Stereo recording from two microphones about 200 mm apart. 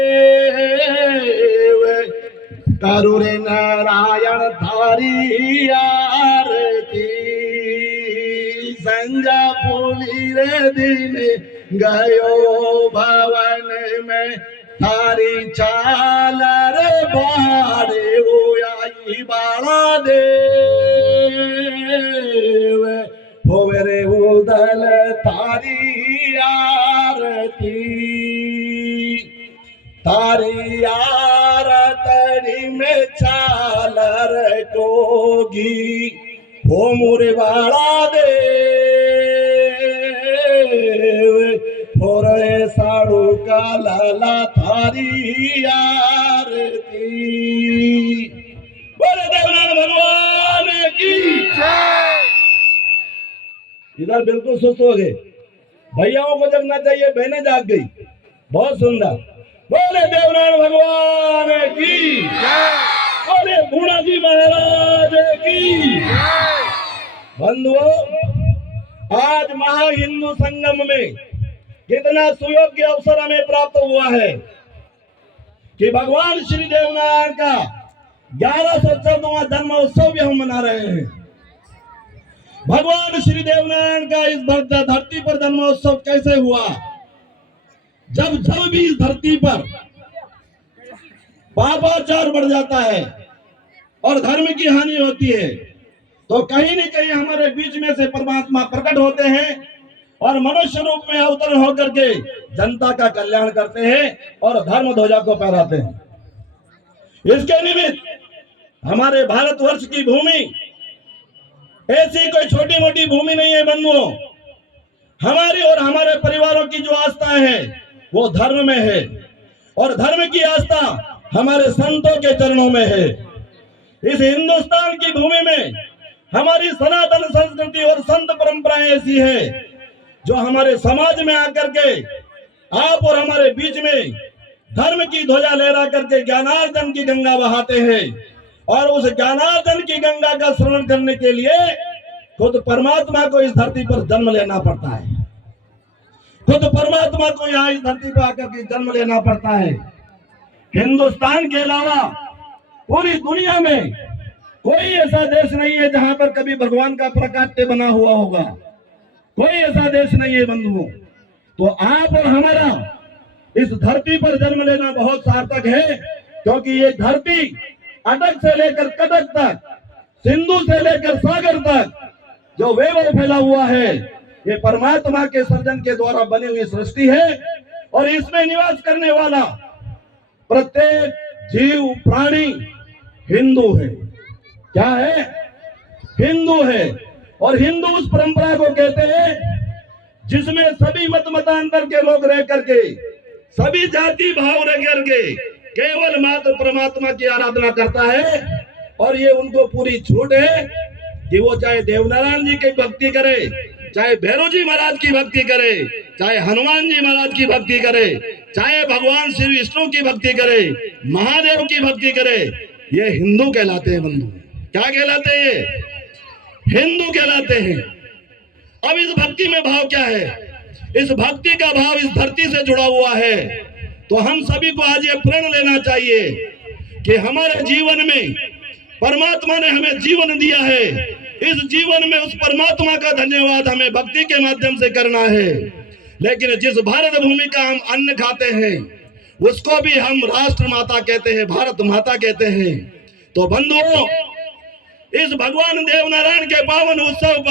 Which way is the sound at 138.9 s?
35° left (ahead or behind).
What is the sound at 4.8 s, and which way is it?
Yodeling, 40° left (ahead or behind).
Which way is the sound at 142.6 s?
60° left (ahead or behind).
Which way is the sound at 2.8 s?
40° left (ahead or behind).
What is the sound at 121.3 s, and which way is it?
A man's voice, 75° left (ahead or behind).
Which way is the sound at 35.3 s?
50° left (ahead or behind).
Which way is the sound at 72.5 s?
35° left (ahead or behind).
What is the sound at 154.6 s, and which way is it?
A man's voice, 45° right (ahead or behind).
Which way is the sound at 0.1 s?
40° left (ahead or behind).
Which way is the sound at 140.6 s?
65° left (ahead or behind).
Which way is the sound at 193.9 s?
60° right (ahead or behind).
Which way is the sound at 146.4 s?
75° left (ahead or behind).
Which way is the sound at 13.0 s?
45° left (ahead or behind).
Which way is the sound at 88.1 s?
50° right (ahead or behind).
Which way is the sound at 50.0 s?
30° left (ahead or behind).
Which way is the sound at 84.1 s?
45° right (ahead or behind).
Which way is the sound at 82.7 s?
35° right (ahead or behind).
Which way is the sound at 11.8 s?
45° left (ahead or behind).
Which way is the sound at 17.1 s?
50° left (ahead or behind).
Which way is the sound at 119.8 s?
70° left (ahead or behind).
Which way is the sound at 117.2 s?
75° left (ahead or behind).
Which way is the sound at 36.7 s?
50° left (ahead or behind).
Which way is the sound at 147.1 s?
30° left (ahead or behind).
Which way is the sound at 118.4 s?
85° left.